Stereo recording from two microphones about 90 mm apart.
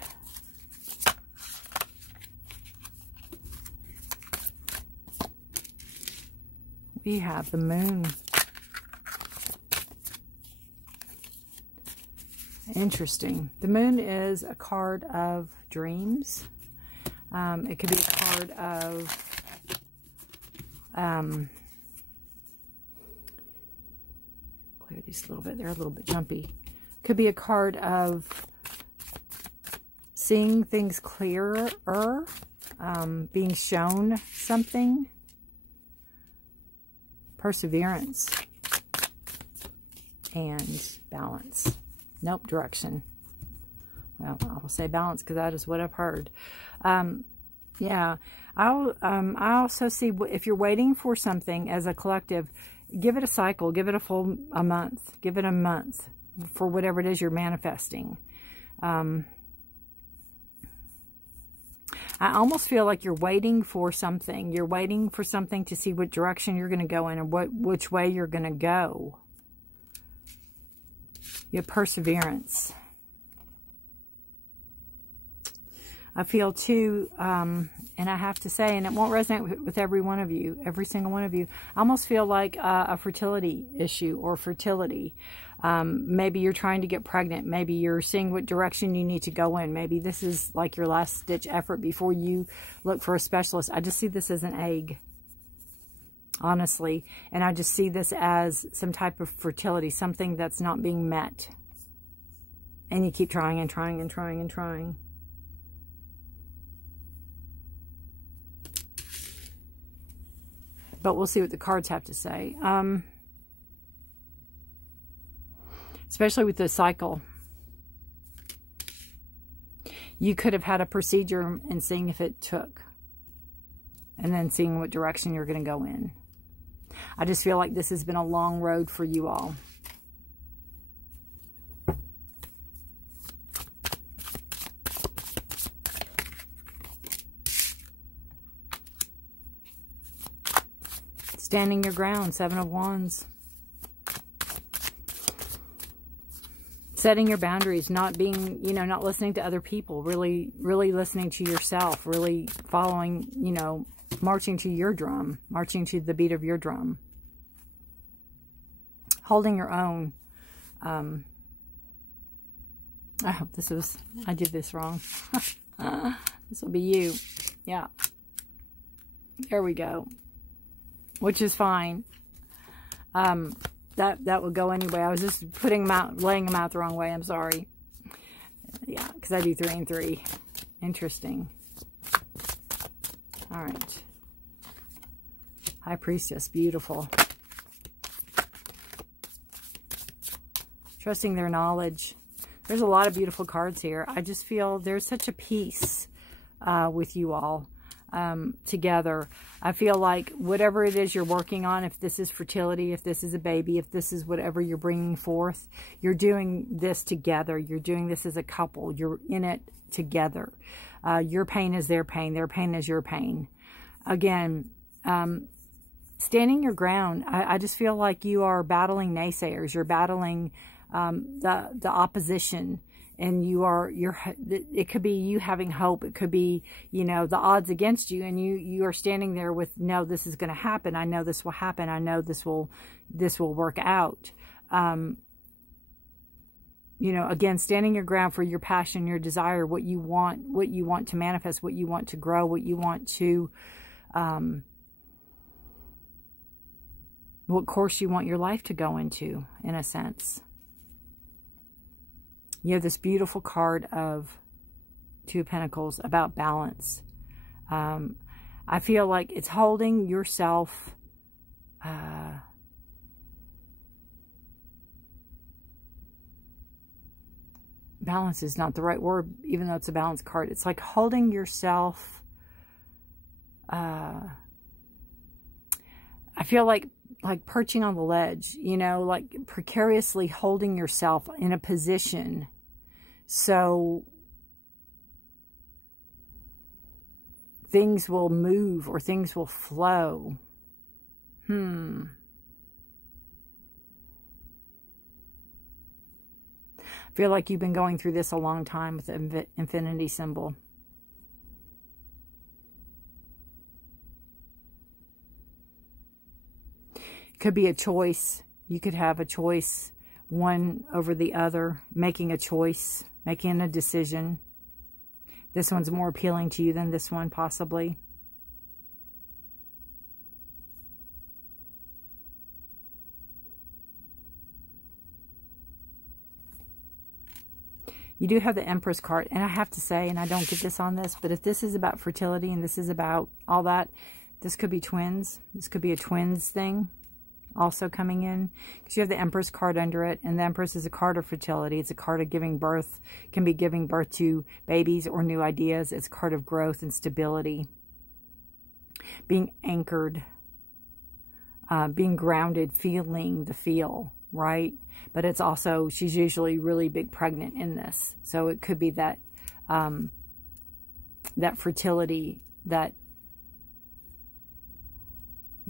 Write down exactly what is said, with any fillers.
We have the moon. Interesting. The moon is a card of dreams. Um, it could be a card of um, clear these a little bit. They're a little bit jumpy. Could be a card of seeing things clearer, um, being shown something. Perseverance and balance. Nope, direction. Well, I'll say balance because that is what I've heard. Um, yeah, I'll, um, I also see if you're waiting for something as a collective, give it a cycle, give it a full a month, give it a month for whatever it is you're manifesting. Um, I almost feel like you're waiting for something. You're waiting for something to see what direction you're going to go in and what which way you're going to go. You have perseverance. I feel too, um, and I have to say, and it won't resonate with, with every one of you, every single one of you. I almost feel like uh, a fertility issue or fertility. Um, maybe you're trying to get pregnant. Maybe you're seeing what direction you need to go in. Maybe this is like your last ditch effort before you look for a specialist. I just see this as an egg, honestly. And I just see this as some type of fertility, something that's not being met. And you keep trying and trying and trying and trying. But we'll see what the cards have to say. Um... Especially with the cycle. You could have had a procedure and seeing if it took. And then seeing what direction you're going to go in. I just feel like this has been a long road for you all. Standing your ground, Seven of Wands. Setting your boundaries, not being, you know, not listening to other people, really, really listening to yourself, really following, you know, marching to your drum, marching to the beat of your drum. Holding your own. Um, I hope this was, I did this wrong. uh, this will be you. Yeah. There we go. Which is fine. Um... That, that would go anyway. I was just putting them out, laying them out the wrong way. I'm sorry. Yeah, because I do three and three. Interesting. All right. High Priestess, beautiful. Trusting their knowledge. There's a lot of beautiful cards here. I just feel there's such a peace uh, with you all um, together. I feel like whatever it is you're working on, if this is fertility, if this is a baby, if this is whatever you're bringing forth, you're doing this together. You're doing this as a couple. You're in it together. Uh, your pain is their pain. Their pain is your pain. Again, um, standing your ground. I, I just feel like you are battling naysayers. You're battling um, the the opposition, and you are you're. It could be you having hope. It could be you know the odds against you, and you you are standing there with no. This is going to happen. I know this will happen. I know this will this will work out. Um, you know, again, standing your ground for your passion, your desire, what you want, what you want to manifest, what you want to grow, what you want to. Um, what course you want your life to go into, in a sense. You have this beautiful card of Two of Pentacles about balance. Um, I feel like it's holding yourself uh, balance is not the right word, even though it's a balance card. It's like holding yourself uh, I feel like like perching on the ledge, you know, like precariously holding yourself in a position. So things will move or things will flow. Hmm. I feel like you've been going through this a long time with the infinity symbol. Could be a choice. You could have a choice, one over the other, making a choice, making a decision. This one's more appealing to you than this one, possibly. You do have the Empress card, and I have to say, and I don't get this on this, but if this is about fertility and this is about all that, this could be twins. This could be a twins thing. Also coming in, because you have the Empress card under it, and the Empress is a card of fertility. It's a card of giving birth, can be giving birth to babies or new ideas. It's a card of growth and stability, being anchored, uh, being grounded, feeling the feel, right? But it's also, she's usually really big pregnant in this, so it could be that um, that fertility, that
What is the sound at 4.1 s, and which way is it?
Shuffling cards, 45° right (ahead or behind).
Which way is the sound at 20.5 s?
30° right (ahead or behind).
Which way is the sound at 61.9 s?
25° right (ahead or behind).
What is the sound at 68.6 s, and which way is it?
Speech, 20° right (ahead or behind).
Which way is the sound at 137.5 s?
35° right (ahead or behind).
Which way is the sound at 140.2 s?
35° right (ahead or behind).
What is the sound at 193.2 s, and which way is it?
Speech, 35° right (ahead or behind).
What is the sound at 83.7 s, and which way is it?
Speech, 60° right (ahead or behind).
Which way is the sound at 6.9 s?
25° right (ahead or behind).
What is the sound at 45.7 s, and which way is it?
Speech, 5° right (ahead or behind).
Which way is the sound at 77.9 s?
20° right (ahead or behind).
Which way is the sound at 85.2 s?
5° right (ahead or behind).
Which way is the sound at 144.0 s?
30° right (ahead or behind).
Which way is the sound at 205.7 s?
30° right (ahead or behind).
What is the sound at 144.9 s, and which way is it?
Shuffling cards, 35° right (ahead or behind).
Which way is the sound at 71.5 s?
20° right (ahead or behind).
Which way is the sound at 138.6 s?
10° left (ahead or behind).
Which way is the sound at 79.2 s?
20° right (ahead or behind).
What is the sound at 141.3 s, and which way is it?
A woman's voice, 30° right (ahead or behind).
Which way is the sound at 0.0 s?
35° right (ahead or behind).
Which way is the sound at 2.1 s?
10° right (ahead or behind).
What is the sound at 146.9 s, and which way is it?
Speech, 20° right (ahead or behind).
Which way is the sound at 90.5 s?
35° right (ahead or behind).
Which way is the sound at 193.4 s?
25° right (ahead or behind).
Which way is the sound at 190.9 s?
30° right (ahead or behind).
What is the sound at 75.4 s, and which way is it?
Speech, 25° right (ahead or behind).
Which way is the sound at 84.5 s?
35° right (ahead or behind).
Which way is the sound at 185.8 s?
25° right (ahead or behind).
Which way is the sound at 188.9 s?
35° right (ahead or behind).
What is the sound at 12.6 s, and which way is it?
Speech, 35° right (ahead or behind).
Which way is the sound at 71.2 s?
5° left (ahead or behind).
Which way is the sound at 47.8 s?
35° right (ahead or behind).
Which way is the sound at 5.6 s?
30° right (ahead or behind).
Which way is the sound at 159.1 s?
35° right (ahead or behind).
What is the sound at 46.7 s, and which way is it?
A woman's voice, 20° right (ahead or behind).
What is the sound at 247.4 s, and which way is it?
Speech, 20° right (ahead or behind).